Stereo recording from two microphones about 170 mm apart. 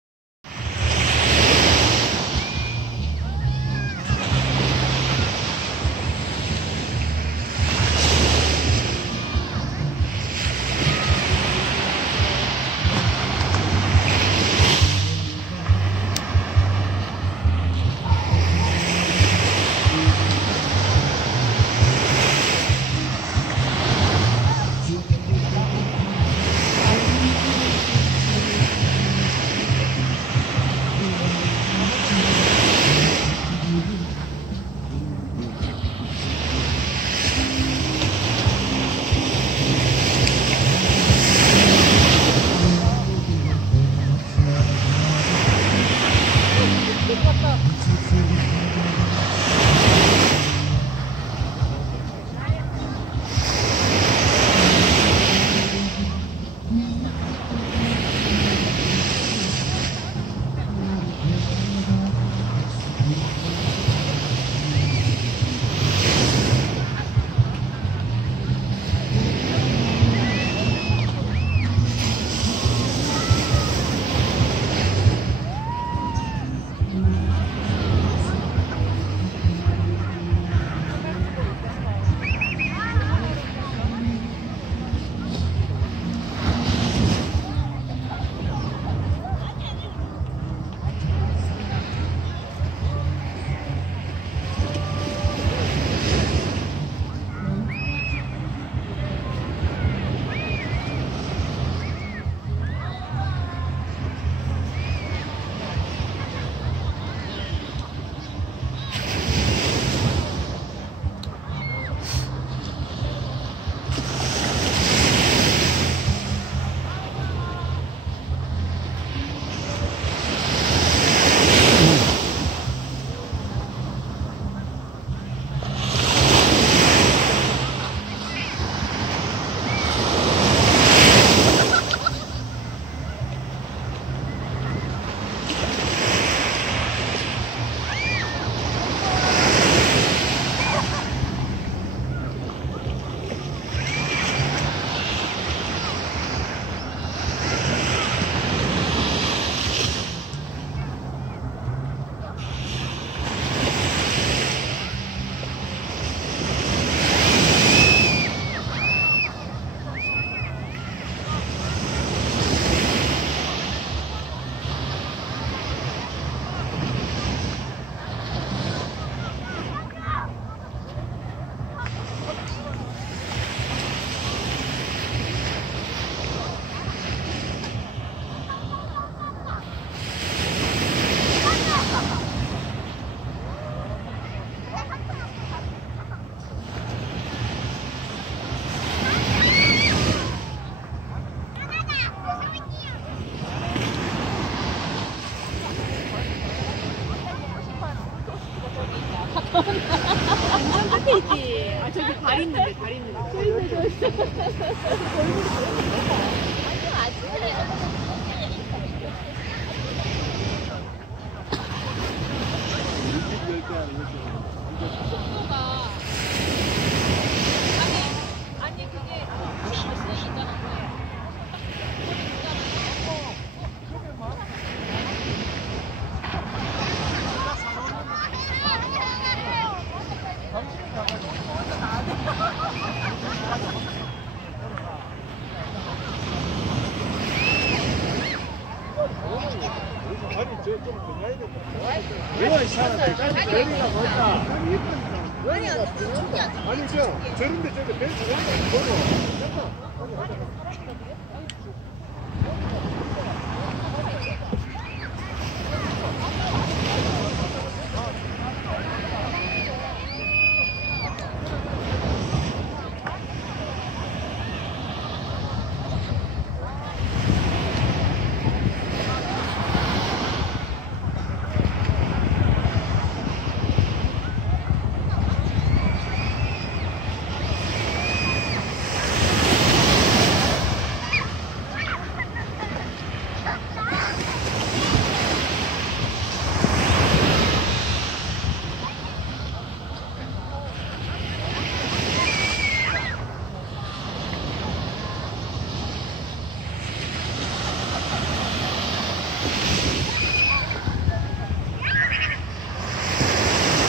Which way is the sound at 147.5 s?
50° right (ahead or behind).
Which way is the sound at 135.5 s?
50° right (ahead or behind).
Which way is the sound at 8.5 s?
55° right (ahead or behind).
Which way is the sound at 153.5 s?
50° right (ahead or behind).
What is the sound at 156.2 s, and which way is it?
Waves, 50° right (ahead or behind).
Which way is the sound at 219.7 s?
35° right (ahead or behind).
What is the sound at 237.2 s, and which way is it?
Waves, 55° right (ahead or behind).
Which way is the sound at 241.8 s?
60° right (ahead or behind).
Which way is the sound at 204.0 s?
55° right (ahead or behind).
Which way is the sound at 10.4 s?
55° right (ahead or behind).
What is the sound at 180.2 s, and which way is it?
Waves, 55° right (ahead or behind).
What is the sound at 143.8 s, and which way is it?
Music, 50° right (ahead or behind).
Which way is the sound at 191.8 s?
40° right (ahead or behind).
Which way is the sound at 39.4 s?
50° right (ahead or behind).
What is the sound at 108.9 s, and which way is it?
Waves, 50° right (ahead or behind).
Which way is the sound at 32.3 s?
50° right (ahead or behind).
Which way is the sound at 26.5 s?
50° right (ahead or behind).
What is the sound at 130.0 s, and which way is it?
Waves, 40° right (ahead or behind).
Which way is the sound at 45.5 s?
45° right (ahead or behind).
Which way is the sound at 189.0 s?
45° right (ahead or behind).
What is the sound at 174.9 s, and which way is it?
Vehicle, 55° right (ahead or behind).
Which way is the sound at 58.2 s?
55° right (ahead or behind).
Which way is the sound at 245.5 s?
60° right (ahead or behind).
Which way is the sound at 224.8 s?
55° right (ahead or behind).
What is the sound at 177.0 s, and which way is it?
Waves, 55° right (ahead or behind).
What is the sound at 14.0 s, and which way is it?
Waves, 55° right (ahead or behind).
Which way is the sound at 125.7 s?
40° right (ahead or behind).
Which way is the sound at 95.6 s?
55° right (ahead or behind).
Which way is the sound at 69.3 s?
55° right (ahead or behind).